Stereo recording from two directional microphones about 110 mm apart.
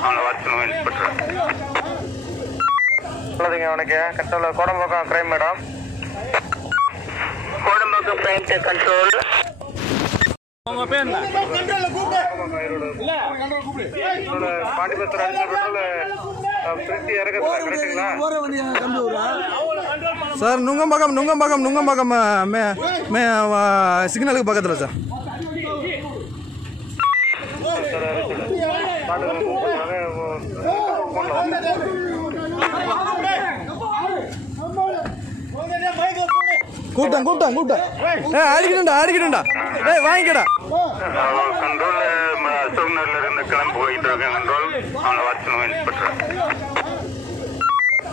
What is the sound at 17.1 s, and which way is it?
A man's voice, 15° right (ahead or behind).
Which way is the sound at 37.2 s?
45° right (ahead or behind).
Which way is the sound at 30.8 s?
10° right (ahead or behind).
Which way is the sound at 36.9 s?
30° right (ahead or behind).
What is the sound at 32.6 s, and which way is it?
Chatter, 10° right (ahead or behind).